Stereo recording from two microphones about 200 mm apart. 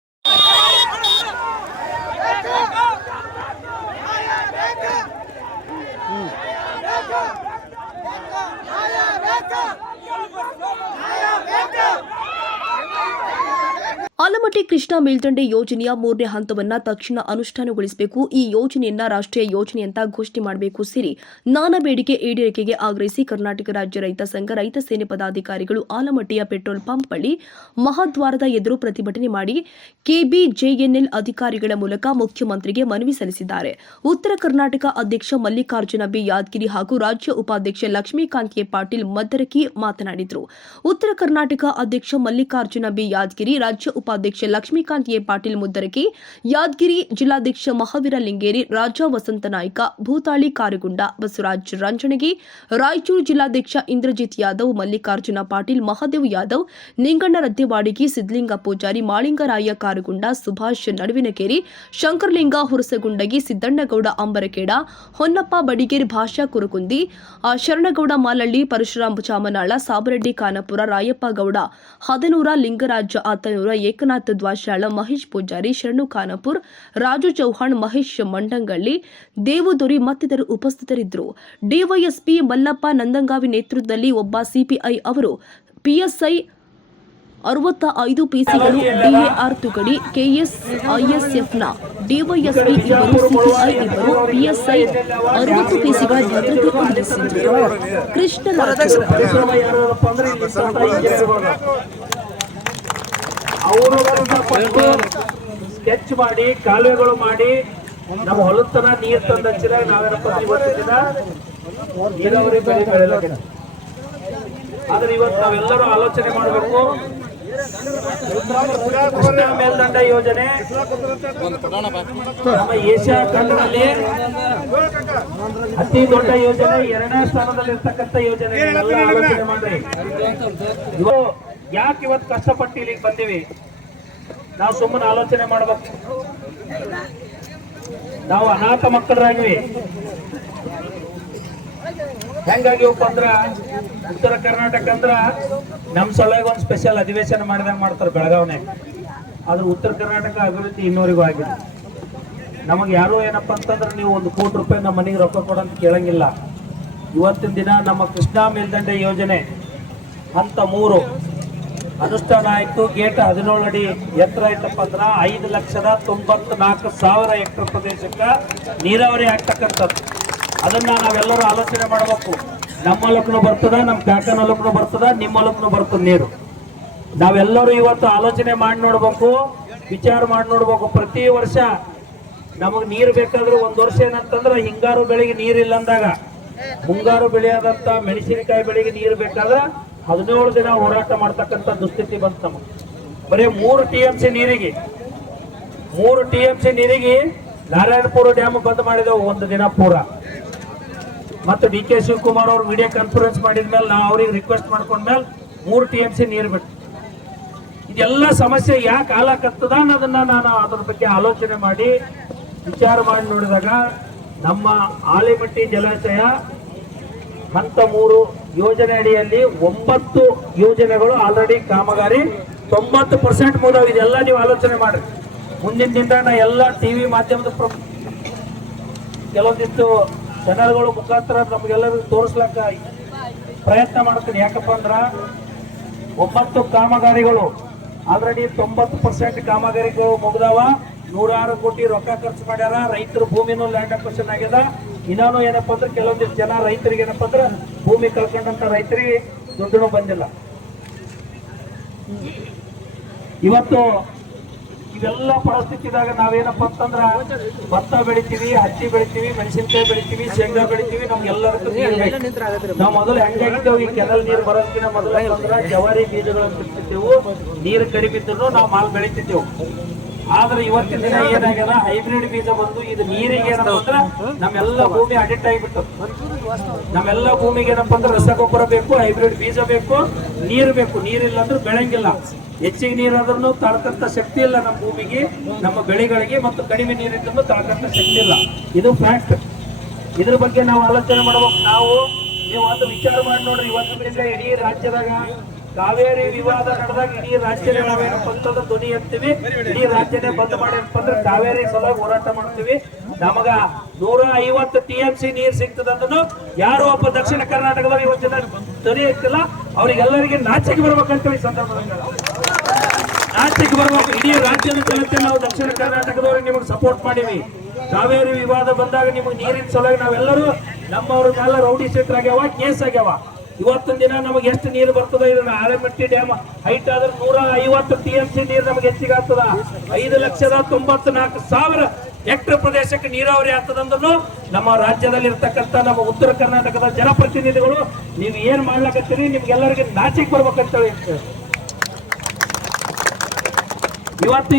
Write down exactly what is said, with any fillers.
ಆಲಮಟ್ಟಿ ಕೃಷ್ಣಾ ಮೇಲ್ದಂಡೆ ಯೋಜನೆಯ ಮೂರನೇ ಹಂತವನ್ನು ತಕ್ಷಣ ಅನುಷ್ಠಾನಗೊಳಿಸಬೇಕು. ಈ ಯೋಜನೆಯನ್ನ ರಾಷ್ಟ್ರೀಯ ಯೋಜನೆ ಅಂತ ಘೋಷಣೆ ಮಾಡಬೇಕು ಸೇರಿ ನಾನಾ ಬೇಡಿಕೆ ಈಡೇರಿಕೆಗೆ ಆಗ್ರಹಿಸಿ ಕರ್ನಾಟಕ ರಾಜ್ಯ ರೈತ ಸಂಘ ರೈತ ಸೇನೆ ಪದಾಧಿಕಾರಿಗಳು ಆಲಮಟ್ಟಿಯ ಪೆಟ್ರೋಲ್ ಪಂಪ್ ಬಳಿ ಮಹಾದ್ವಾರದ ಎದುರು ಪ್ರತಿಭಟನೆ ಮಾಡಿ ಕೆಬಿಜೆಎನ್ಎಲ್ ಅಧಿಕಾರಿಗಳ ಮೂಲಕ ಮುಖ್ಯಮಂತ್ರಿಗೆ ಮನವಿ ಸಲ್ಲಿಸಿದ್ದಾರೆ. ಉತ್ತರ ಕರ್ನಾಟಕ ಅಧ್ಯಕ್ಷ ಮಲ್ಲಿಕಾರ್ಜುನ ಬಿ ಯಾದಗಿರಿ ಹಾಗೂ ರಾಜ್ಯ ಉಪಾಧ್ಯಕ್ಷ ಲಕ್ಷ್ಮೀಕಾಂತ್ ಕೆ ಪಾಟೀಲ್ ಮದ್ದರಕಿ ಮಾತನಾಡಿದರು. ಉತ್ತರ ಕರ್ನಾಟಕ ಅಧ್ಯಕ್ಷ ಮಲ್ಲಿಕಾರ್ಜುನ ಬಿ ಯಾದಗಿರಿ, ರಾಜ್ಯ ಉಪಾಧ್ಯಕ್ಷ ಲಕ್ಷ್ಮೀಕಾಂತ್ ಎ ಪಾಟೀಲ್ ಮುದ್ದರಕಿ, ಯಾದಗಿರಿ ಜಿಲ್ಲಾಧ್ಯಕ್ಷ ಮಹಾವೀರ ಲಿಂಗೇರಿ, ರಾಜ ವಸಂತ ನಾಯ್ಕ, ಭೂತಾಳಿ ಕಾರಗುಂಡ, ಬಸವರಾಜ್ ರಂಜಣಗಿ, ರಾಯಚೂರು ಜಿಲ್ಲಾಧ್ಯಕ್ಷ ಇಂದ್ರಜಿತ್ ಯಾದವ್, ಮಲ್ಲಿಕಾರ್ಜುನ ಪಾಟೀಲ್, ಮಹಾದೇವ್ ಯಾದವ್, ನಿಂಗಣ್ಣ ರದ್ದೆವಾಡಿಗಿ, ಸಿದ್ದಲಿಂಗ ಪೂಜಾರಿ, ಮಾಳಿಂಗರಾಯ ಕಾರಗುಂಡ, ಸುಭಾಷ್ ನಡುವಿನಕೇರಿ, ಶಂಕರಲಿಂಗ ಹುರಸಗುಂಡಗಿ, ಸಿದ್ದಣ್ಣಗೌಡ ಅಂಬರಕೇಡ, ಹೊನ್ನಪ್ಪ ಬಡಿಗೇರಿ, ಭಾಷಾ ಕುರುಕುಂದಿ, ಶರಣಗೌಡ ಮಾಲಳ್ಳಿ, ಪರಶುರಾಮ ಚಾಮನಾಳ, ಸಾಬರೆಡ್ಡಿ ಖಾನಾಪುರ, ರಾಯಪ್ಪ ಗೌಡ ಹದನೂರ, ಲಿಂಗರಾಜ ಆತನೂರ, ಏಕನಾಥ್ ದ್ವಾಶಾಳ, ಮಹೇಶ್ ಪೂಜಾರಿ, ಶರಣು ಖಾನಾಪುರ್, ರಾಜು ಚೌಹಾಣ್, ಮಹೇಶ್ ಮಂಡಂಗಳ್ಳಿ, ದೇವುದೊರಿ ಮತ್ತಿತರರು ಉಪಸ್ಥಿತರಿದ್ದರು. ಡಿವೈಎಸ್ಪಿ ಮಲ್ಲಪ್ಪ ನಂದಂಗಾವಿ ನೇತೃತ್ವದಲ್ಲಿ ಒಬ್ಬ ಸಿಪಿಐ ಅವರು ಪಿಎಸ್ಐ ಅರವತ್ತ ಐದು ಪಿಸಿಗಳು, ಡಿಎಆರ್ ತುಗಡಿ, ಕೆಎಸ್ಐಎಸ್ಎಫ್ನ ಡಿವೈಎಸ್ಪಿ ಇಬ್ಬರು, ಸಿಪಿಐ ಇಬ್ಬರು, ಪಿಎಸ್ಐ ಅರವತ್ತು ಪಿಸಿಗಳ ಭದ್ರತೆ ಒದಗಿಸಿದರು. ಕೃಷ್ಣರಾಜ್ ಸ್ಕೆಚ್ ಮಾಡಿ ಕಾಲುವೆಗಳು ಮಾಡಿ ನಮ್ಮ ಹೊಲತನ ನೀರು ತಂದ ಹಚ್ಚಿದಾಗ ನಾವೇನಪ್ಪ ಇವತ್ತಿನ ನೀರಾವರಿ ಬೆಳೆ ಬೆಳೆಯಲಾಗಿದೆ. ಆದ್ರೆ ಇವತ್ತು ನಾವೆಲ್ಲರೂ ಆಲೋಚನೆ ಮಾಡಬೇಕು. ಕೃಷ್ಣಾ ಮೇಲ್ದಂಡ ಯೋಜನೆ ನಮ್ಮ ಏಷ್ಯಾ ಖಂಡದಲ್ಲಿ ಅತಿ ದೊಡ್ಡ ಯೋಜನೆ, ಎರಡನೇ ಸ್ಥಾನದಲ್ಲಿ ಇರ್ತಕ್ಕಂಥ ಯೋಜನೆ. ಆಲೋಚನೆ ಮಾಡ್ರಿ. ಯಾಕೆ ಇವತ್ತು ಕಷ್ಟಪಟ್ಟು ಇಲ್ಲಿಗೆ ಬಂದಿವಿ? ನಾವು ಸುಮ್ಮನೆ ಆಲೋಚನೆ ಮಾಡ್ಬೇಕು. ನಾವು ಅನಾಥ ಮಕ್ಕಳರಾಗಿವಿ. ಹೆಂಗಾಗಿವಪ್ಪ ಅಂದ್ರ ಉತ್ತರ ಕರ್ನಾಟಕ ಅಂದ್ರ ನಮ್ ಸಲುವಾಗಿ ಒಂದು ಸ್ಪೆಷಲ್ ಅಧಿವೇಶನ ಮಾಡಿದಾಗ ಮಾಡ್ತಾರೆ ಬೆಳಗಾವನೆ. ಆದ್ರೆ ಉತ್ತರ ಕರ್ನಾಟಕ ಅಭಿವೃದ್ಧಿ ಇನ್ನೂರಿಗೂ ಆಗಿದೆ. ನಮಗೆ ಯಾರು ಏನಪ್ಪಾ ಅಂತಂದ್ರೆ ನೀವು ಒಂದು ಕೋಟಿ ರೂಪಾಯಿ ನಮ್ಮ ಮನೆಗೆ ರೊಕ್ಕ ಕೊಡಂತ ಕೇಳಂಗಿಲ್ಲ. ಇವತ್ತಿನ ದಿನ ನಮ್ಮ ಕೃಷ್ಣಾ ಮೇಲ್ದಂಡೆ ಯೋಜನೆ ಹಂತ ಮೂರು ಅನುಷ್ಠಾನ ಆಯ್ತು. ಗೇಟ್ ಹದಿನೇಳು ಅಡಿ ಎತ್ತರ ಆಯ್ತಪ್ಪ ಅಂದ್ರ ಐದು ಲಕ್ಷದ ತೊಂಬತ್ ನಾಲ್ಕು ಸಾವಿರ ಹೆಕ್ಟರ್ ಪ್ರದೇಶಕ್ಕೆ ನೀರಾವರಿ ಆಗ್ತಕ್ಕಂಥದ್ದು. ಅದನ್ನ ನಾವೆಲ್ಲರೂ ಆಲೋಚನೆ ಮಾಡಬೇಕು. ನಮ್ಮ ಹೊಲಕ್ಕೂ ಬರ್ತದ, ನಮ್ಮ ಕಾಕನ ಹೊಲಕ್ಕೂ ಬರ್ತದ, ನಿಮ್ಮ ಹೊಲಕ್ಕೂ ಬರ್ತದ ನೀರು. ನಾವೆಲ್ಲರೂ ಇವತ್ತು ಆಲೋಚನೆ ಮಾಡಿ ನೋಡ್ಬೇಕು, ವಿಚಾರ ಮಾಡಿ ನೋಡ್ಬೇಕು. ಪ್ರತಿ ವರ್ಷ ನಮಗ್ ನೀರು ಬೇಕಾದ್ರೆ ಒಂದ್ ವರ್ಷ ಏನಂತಂದ್ರ ಹಿಂಗಾರು ಬೆಳೆಗೆ ನೀರಿಲ್ಲ ಅಂದಾಗ ಮುಂಗಾರು ಬೆಳೆಯಾದಂತ ಮೆಣಸಿನಕಾಯಿ ಬೆಳೆಗೆ ನೀರು ಬೇಕಾದ್ರೆ ಹದಿನೇಳು ದಿನ ಹೋರಾಟ ಮಾಡ್ತಕ್ಕಂಥ ದುಸ್ಥಿತಿ ಬಂತು ನಮಗೆ. ಬರೀ ಮೂರು ಟಿ ಎಂ ಸಿ ನೀರಿಗೆ ಮೂರು ಟಿ ಎಂ ಸಿ ನೀರಿಗೆ ನಾರಾಯಣಪುರ ಡ್ಯಾಮ್ ಬಂದ್ ಮಾಡಿದೆವು ಒಂದು ದಿನ ಪೂರ. ಮತ್ತು ಡಿ ಕೆ ಶಿವಕುಮಾರ್ ಅವ್ರು ವಿಡಿಯೋ ಕಾನ್ಫರೆನ್ಸ್ ಮಾಡಿದ್ಮೇಲೆ ನಾವು ಅವ್ರಿಗೆ ರಿಕ್ವೆಸ್ಟ್ ಮಾಡ್ಕೊಂಡ್ಮೇಲೆ ಮೂರು ಟಿ ಎಂ ಸಿ ನೀರು ಬಿಟ್ಟು ಇದೆಲ್ಲ ಸಮಸ್ಯೆ ಯಾಕೆ ಆಲಾಕತ್ತದ ಅನ್ನೋದನ್ನ ನಾನು ಅದ್ರ ಬಗ್ಗೆ ಆಲೋಚನೆ ಮಾಡಿ ವಿಚಾರ ಮಾಡಿ ನೋಡಿದಾಗ ನಮ್ಮ ಆಲಿಮಟ್ಟಿ ಜಲಾಶಯ ಹಂತ ಮೂರು ಯೋಜನೆ ಅಡಿಯಲ್ಲಿ ಒಂಬತ್ತು ಯೋಜನೆಗಳು ಆಲ್ರೆಡಿ ಕಾಮಗಾರಿ ತೊಂಬತ್ತು ಪರ್ಸೆಂಟ್ ಮುಗಿದವು. ಇದೆಲ್ಲ ನೀವು ಆಲೋಚನೆ ಮಾಡ್ರಿ. ಮುಂದಿನ ದಿನ ಎಲ್ಲ ಟಿವಿ ಮಾಧ್ಯಮದ ಕೆಲವೊಂದಿಷ್ಟು ಚಾನೆಲ್ಗಳು ಮುಖಾಂತರ ನಮ್ಗೆಲ್ಲರಿಗೂ ತೋರಿಸ್ಲಕ್ಕ ಪ್ರಯತ್ನ ಮಾಡ್ತೀನಿ. ಯಾಕಪ್ಪ ಅಂದ್ರ ಒಂಬತ್ತು ಕಾಮಗಾರಿಗಳು ಆಲ್ರೆಡಿ ತೊಂಬತ್ತು ಪರ್ಸೆಂಟ್ ಕಾಮಗಾರಿಗಳು ಮುಗಿದವ. ನೂರಾರು ಕೋಟಿ ರೊಕ್ಕ ಖರ್ಚು ಮಾಡ್ಯಾರ. ರೈತರ ಭೂಮಿನೂ ಲ್ಯಾಂಡ್ ಅಕ್ವಿಸಿಷನ್ ಆಗ್ಯದ. ಇನ್ನೂ ಏನಪ್ಪಾ ಅಂದ್ರೆ ಕೆಲವೊಂದಿಷ್ಟು ಜನ ರೈತರಿಗೆ ಏನಪ್ಪಾ ಅಂದ್ರೆ ಭೂಮಿ ಕಳ್ಕೊಂಡಂತ ರೈತರಿಗೆ ದುಡ್ಡು ಬಂದಿಲ್ಲ. ಇವತ್ತು ಇವೆಲ್ಲ ಪರಿಸ್ಥಿತಿದಾಗ ನಾವೇನಪ್ಪ ಅಂತಂದ್ರ ಭತ್ತ ಬೆಳಿತೀವಿ, ಹತ್ತಿ ಬೆಳಿತೀವಿ, ಮೆಣಸಿನಕಾಯಿ ಬೆಳಿತೀವಿ, ಶೇಂಗಾ ಬೆಳಿತೀವಿ. ನಮ್ಗೆಲ್ಲರಿಗೂ ನೀರು ಬೇಕು. ನಾವು ಮೊದಲು ಹೆಂಗಾಗಿದ್ದೇವೆ ಈ ಕೆನಲ್ ನೀರು ಬರೋದಕ್ಕಿಂತ ಮೊದಲ ಅಂದ್ರೆ ಜವಾರಿ ಬೀಜಗಳನ್ನು ಬಿಡ್ತಿದ್ದೆವು. ನೀರು ಕಡಿಮೆ ಇದ್ರು ನಾವು ಮಾಲ್ ಬೆಳಿತಿದ್ದೆವು. ಆದ್ರೆ ಇವತ್ತಿನ ದಿನ ಏನಾಗ್ಯದ ಹೈಬ್ರಿಡ್ ಬೀಜ ಬಂದು ಇದು ನೀರಿಗೆ ಏನಪ್ಪ ಅಂದ್ರೆ ನಮ್ಮೆಲ್ಲ ಭೂಮಿ ಅಡಿಕ್ಟ್ ಆಗಿಬಿಟ್ಟು. ನಮ್ಮೆಲ್ಲ ಭೂಮಿಗೆ ಏನಪ್ಪ ಅಂದ್ರೆ ರಸಗೊಬ್ಬರ ಬೇಕು, ಹೈಬ್ರಿಡ್ ಬೀಜ ಬೇಕು, ನೀರು ಬೇಕು. ನೀರಿಲ್ಲ ಅಂದ್ರೆ ಬೆಳೆಂಗಿಲ್ಲ. ಹೆಚ್ಚಿಗೆ ನೀರಾದ್ರೂ ತಾಳ್ಕಂತ ಶಕ್ತಿ ಇಲ್ಲ ನಮ್ಮ ಭೂಮಿಗೆ, ನಮ್ಮ ಬೆಳೆಗಳಿಗೆ. ಮತ್ತು ಕಡಿಮೆ ನೀರಿದ್ರೂ ತಾಳ್ಕಂತ ಶಕ್ತಿ ಇಲ್ಲ. ಇದು ಫ್ಯಾಕ್ಟ್. ಇದ್ರ ಬಗ್ಗೆ ನಾವು ಆಲೋಚನೆ ಮಾಡ್ಬೇಕು. ನಾವು ನೀವು ಒಂದು ವಿಚಾರ ಮಾಡಿ ನೋಡ್ರಿ. ಇವತ್ತಿನಿಂದ ಇಡೀ ರಾಜ್ಯದಾಗ ಕಾವೇರಿ ವಿವಾದ ನಡೆದಾಗ ಇಡೀ ರಾಜ್ಯನೇ ನಾವೇನಪ್ಪ ಅಂತಂದ್ರೆ ಧ್ವನಿ ಎತ್ತೀವಿ. ಇಡೀ ರಾಜ್ಯನೇ ಬಂದ್ ಮಾಡಿಪ್ಪ ಅಂದ್ರೆ ಕಾವೇರಿ ಸಲುವಾಗಿ ಹೋರಾಟ ಮಾಡ್ತೀವಿ. ನಮಗ ನೂರ ಐವತ್ತು ಟಿ ಎಂ ಸಿ ನೀರ್ ಸಿಗ್ತದಂದ್ರೂ ಯಾರು ಒಬ್ಬ ದಕ್ಷಿಣ ಕರ್ನಾಟಕದವ್ರು ಇವತ್ತಿನ ಧ್ವನಿ ಎತ್ತಿಲ್ಲ. ಅವ್ರಿಗೆಲ್ಲರಿಗೆ ನಾಚಿಕೆ ಬರ್ಬೇಕಂತ ಈ ಸಂದರ್ಭದಲ್ಲಿ ನಾಚಿಕೆ ಬರ್ಬೇಕು. ಇಡೀ ರಾಜ್ಯದ ಜನತೆ ನಾವು ದಕ್ಷಿಣ ಕರ್ನಾಟಕದವ್ರಿಗೆ ನಿಮಗೆ ಸಪೋರ್ಟ್ ಮಾಡಿವಿ. ಕಾವೇರಿ ವಿವಾದ ಬಂದಾಗ ನಿಮಗೆ ನೀರಿನ ಸಲುವಾಗಿ ನಾವೆಲ್ಲರೂ ನಮ್ಮವ್ರನ್ನೆಲ್ಲ ರೌಡಿ ಶೀಟರ್ ಆಗ್ಯಾವ, ಕೇಸ್ ಆಗ್ಯಾವ. ಇವತ್ತಿನ ದಿನ ನಮಗೆ ಎಷ್ಟು ನೀರು ಬರ್ತದೆ ಇದನ್ನ ಆಲಮಟ್ಟಿ ಡ್ಯಾಮ್ ಹೈಟ್ ಆದ್ರೆ ನೂರ ಐವತ್ತು ಟಿ ಎಂ ಸಿ ನೀರು ನಮಗೆ ಹೆಚ್ಚಿಗೆ ಆಗ್ತದ. ಐದು ಲಕ್ಷದ ತೊಂಬತ್ ನಾಲ್ಕು ಸಾವಿರ ಹೆಕ್ಟರ್ ಪ್ರದೇಶಕ್ಕೆ ನೀರಾವರಿ ಆಗ್ತದಂದ್ರೂ ನಮ್ಮ ರಾಜ್ಯದಲ್ಲಿ ಇರ್ತಕ್ಕಂಥ ನಮ್ಮ ಉತ್ತರ ಕರ್ನಾಟಕದ ಜನಪ್ರತಿನಿಧಿಗಳು ನೀವು ಏನ್ ಮಾಡ್ಲಕತ್ತೀರಿ, ನಿಮ್ಗೆಲ್ಲರಿಗೆ ನಾಚಿಕೆ ಬರ್ಬೇಕಂತ ಹೇಳಿ ಇವತ್ತು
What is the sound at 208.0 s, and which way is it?
A man's voice, 30° right (ahead or behind).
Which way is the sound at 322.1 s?
30° right (ahead or behind).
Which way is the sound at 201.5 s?
30° right (ahead or behind).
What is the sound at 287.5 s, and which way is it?
Speech, 35° right (ahead or behind).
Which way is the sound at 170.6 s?
25° right (ahead or behind).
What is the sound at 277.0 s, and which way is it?
A man's voice, 30° right (ahead or behind).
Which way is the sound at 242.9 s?
35° right (ahead or behind).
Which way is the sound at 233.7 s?
35° right (ahead or behind).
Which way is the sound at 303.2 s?
30° right (ahead or behind).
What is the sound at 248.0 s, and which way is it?
A man's voice, 35° right (ahead or behind).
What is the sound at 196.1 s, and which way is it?
A man's voice, 35° right (ahead or behind).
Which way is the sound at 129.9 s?
50° right (ahead or behind).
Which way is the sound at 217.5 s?
35° right (ahead or behind).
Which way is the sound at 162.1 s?
30° right (ahead or behind).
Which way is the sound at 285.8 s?
30° right (ahead or behind).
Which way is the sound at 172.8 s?
30° right (ahead or behind).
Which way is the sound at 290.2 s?
30° right (ahead or behind).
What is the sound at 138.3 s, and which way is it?
A man's voice, 30° right (ahead or behind).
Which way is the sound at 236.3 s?
35° right (ahead or behind).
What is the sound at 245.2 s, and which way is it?
A man's voice, 35° right (ahead or behind).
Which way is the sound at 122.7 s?
30° right (ahead or behind).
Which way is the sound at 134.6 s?
35° right (ahead or behind).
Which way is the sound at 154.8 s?
35° right (ahead or behind).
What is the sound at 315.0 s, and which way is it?
A man's voice, 30° right (ahead or behind).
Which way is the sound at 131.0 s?
30° right (ahead or behind).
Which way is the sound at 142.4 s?
25° right (ahead or behind).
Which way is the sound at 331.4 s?
30° right (ahead or behind).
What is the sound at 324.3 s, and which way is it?
A man's voice, 30° right (ahead or behind).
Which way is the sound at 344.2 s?
25° right (ahead or behind).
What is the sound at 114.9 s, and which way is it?
Speech, 30° right (ahead or behind).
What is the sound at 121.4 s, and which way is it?
Speech, 25° left (ahead or behind).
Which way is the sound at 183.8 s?
35° right (ahead or behind).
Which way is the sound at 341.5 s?
Centre (ahead or behind).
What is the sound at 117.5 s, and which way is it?
Speech, 10° right (ahead or behind).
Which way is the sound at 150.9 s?
40° right (ahead or behind).